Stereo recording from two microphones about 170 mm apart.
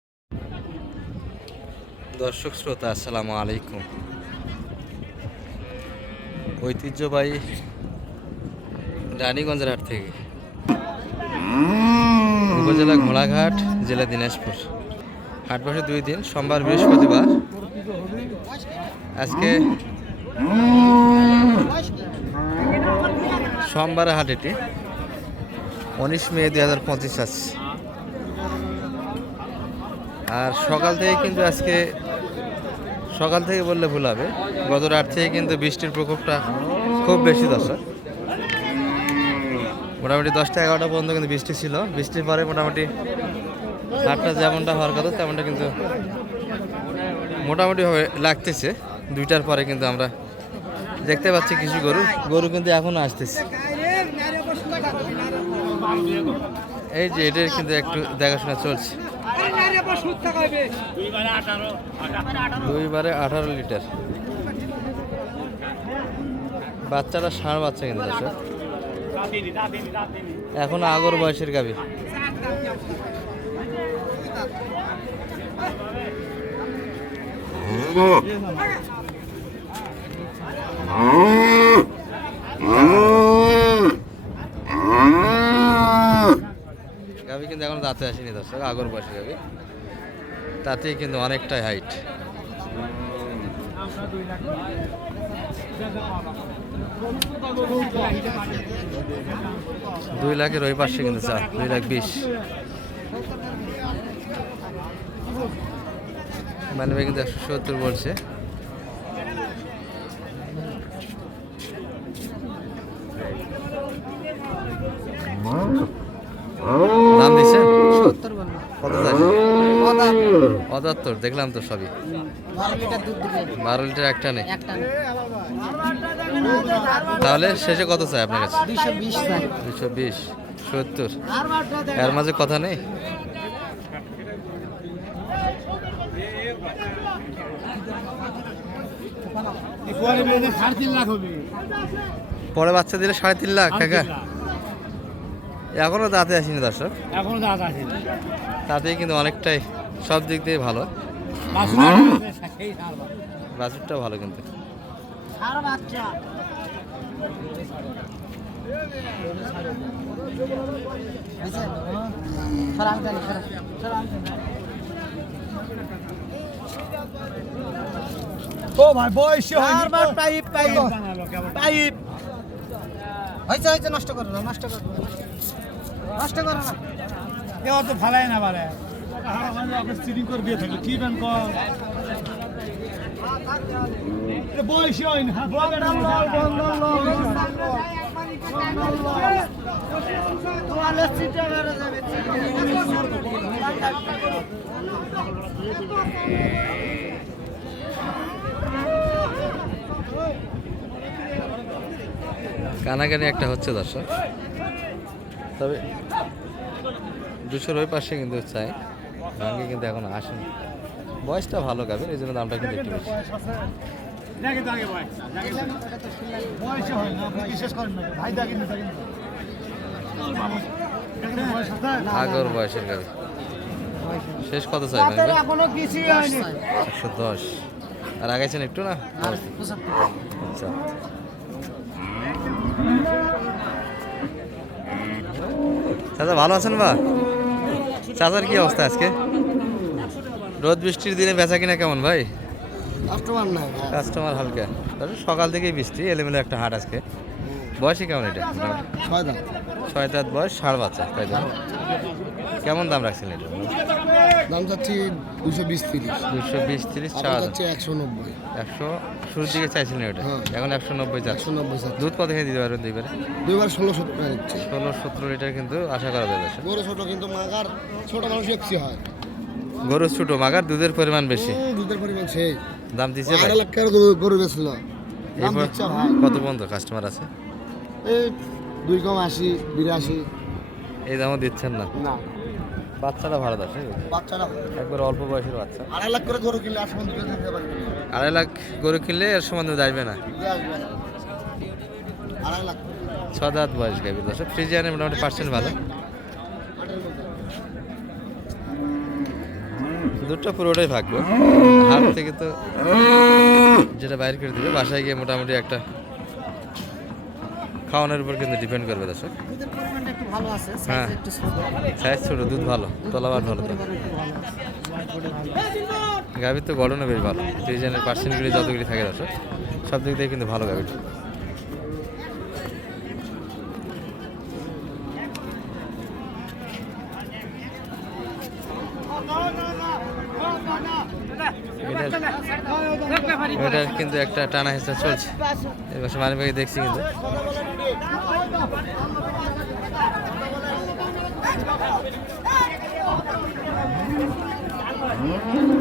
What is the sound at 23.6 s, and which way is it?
Speech, 10° right (ahead or behind).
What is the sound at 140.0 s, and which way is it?
A man's voice, 50° right (ahead or behind).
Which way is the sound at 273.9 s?
35° right (ahead or behind).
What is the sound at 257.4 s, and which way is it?
Speech, 65° right (ahead or behind).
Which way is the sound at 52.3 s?
35° right (ahead or behind).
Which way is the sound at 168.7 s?
30° right (ahead or behind).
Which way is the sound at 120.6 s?
5° right (ahead or behind).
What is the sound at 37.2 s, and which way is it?
Speech, 10° right (ahead or behind).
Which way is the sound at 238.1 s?
10° right (ahead or behind).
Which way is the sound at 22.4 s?
40° left (ahead or behind).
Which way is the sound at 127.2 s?
Centre (ahead or behind).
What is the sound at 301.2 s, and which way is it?
Cattle, 60° left (ahead or behind).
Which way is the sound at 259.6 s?
10° right (ahead or behind).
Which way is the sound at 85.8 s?
5° left (ahead or behind).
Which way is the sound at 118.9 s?
15° right (ahead or behind).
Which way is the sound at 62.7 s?
10° right (ahead or behind).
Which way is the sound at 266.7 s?
50° right (ahead or behind).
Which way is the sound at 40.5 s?
20° right (ahead or behind).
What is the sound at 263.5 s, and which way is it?
Speech, 90° right.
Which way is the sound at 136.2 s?
70° left (ahead or behind).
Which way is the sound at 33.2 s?
10° right (ahead or behind).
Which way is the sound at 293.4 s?
10° right (ahead or behind).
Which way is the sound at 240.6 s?
Centre (ahead or behind).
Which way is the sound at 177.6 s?
60° right (ahead or behind).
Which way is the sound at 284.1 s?
30° right (ahead or behind).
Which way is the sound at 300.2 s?
10° right (ahead or behind).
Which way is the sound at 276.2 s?
5° right (ahead or behind).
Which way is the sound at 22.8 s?
30° left (ahead or behind).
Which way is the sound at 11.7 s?
50° right (ahead or behind).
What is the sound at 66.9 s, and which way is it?
Speech, 5° right (ahead or behind).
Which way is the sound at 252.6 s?
10° right (ahead or behind).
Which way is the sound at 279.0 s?
5° left (ahead or behind).